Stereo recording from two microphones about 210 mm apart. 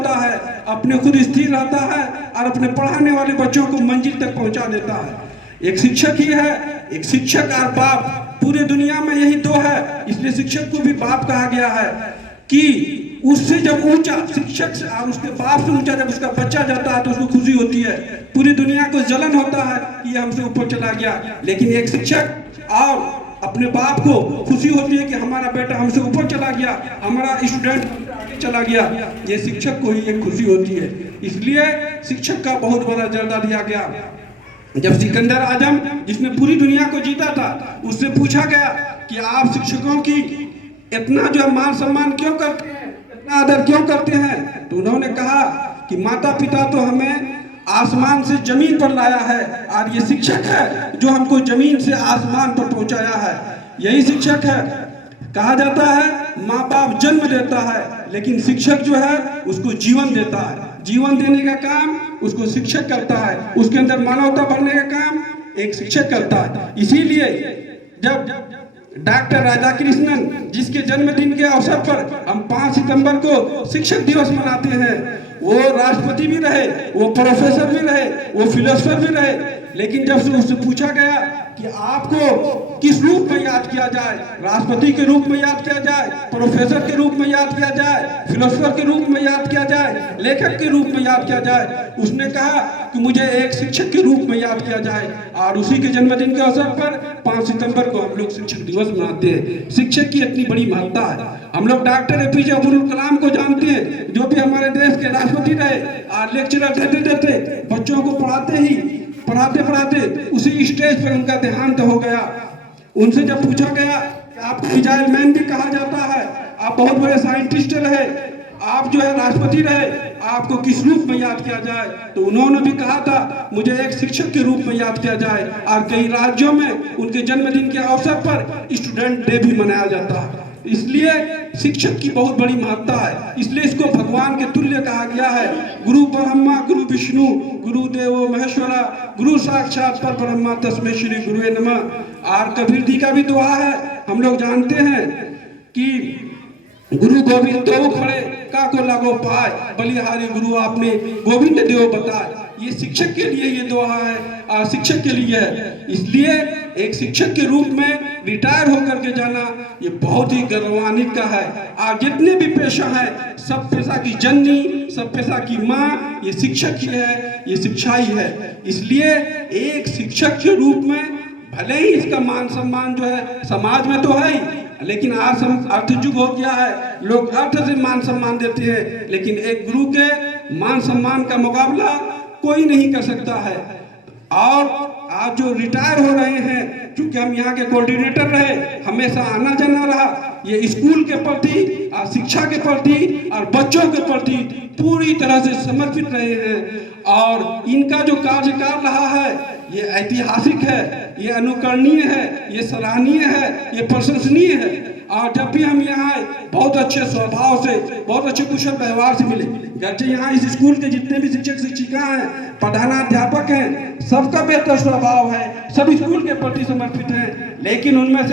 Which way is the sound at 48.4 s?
30° right (ahead or behind).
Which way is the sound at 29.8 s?
35° right (ahead or behind).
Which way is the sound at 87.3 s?
65° right (ahead or behind).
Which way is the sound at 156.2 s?
45° right (ahead or behind).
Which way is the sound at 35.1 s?
40° right (ahead or behind).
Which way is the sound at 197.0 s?
40° right (ahead or behind).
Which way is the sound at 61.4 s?
65° right (ahead or behind).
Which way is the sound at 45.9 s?
35° right (ahead or behind).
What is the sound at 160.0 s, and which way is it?
A man's voice, 45° right (ahead or behind).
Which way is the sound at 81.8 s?
40° right (ahead or behind).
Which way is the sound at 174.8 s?
35° right (ahead or behind).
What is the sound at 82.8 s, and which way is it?
A man's voice, 65° right (ahead or behind).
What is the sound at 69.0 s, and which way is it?
A man's voice, 65° right (ahead or behind).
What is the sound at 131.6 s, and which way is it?
A man's voice, 40° right (ahead or behind).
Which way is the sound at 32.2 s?
35° right (ahead or behind).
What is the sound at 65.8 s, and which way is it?
A man's voice, 65° right (ahead or behind).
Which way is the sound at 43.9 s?
35° right (ahead or behind).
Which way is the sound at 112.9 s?
40° right (ahead or behind).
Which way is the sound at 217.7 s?
35° right (ahead or behind).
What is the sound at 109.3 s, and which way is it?
A man's voice, 40° right (ahead or behind).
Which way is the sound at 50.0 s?
35° right (ahead or behind).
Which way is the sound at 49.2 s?
60° right (ahead or behind).